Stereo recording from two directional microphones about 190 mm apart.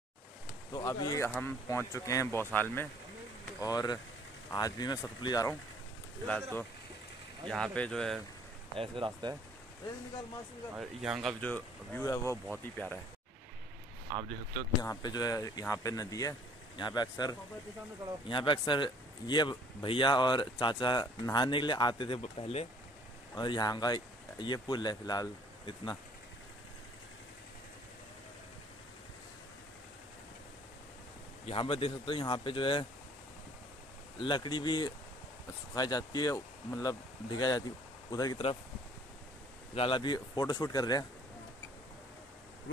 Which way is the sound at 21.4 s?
25° left (ahead or behind).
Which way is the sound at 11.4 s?
10° left (ahead or behind).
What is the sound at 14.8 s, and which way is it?
Speech, 20° left (ahead or behind).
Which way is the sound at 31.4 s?
30° left (ahead or behind).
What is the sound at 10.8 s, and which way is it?
Speech, 5° right (ahead or behind).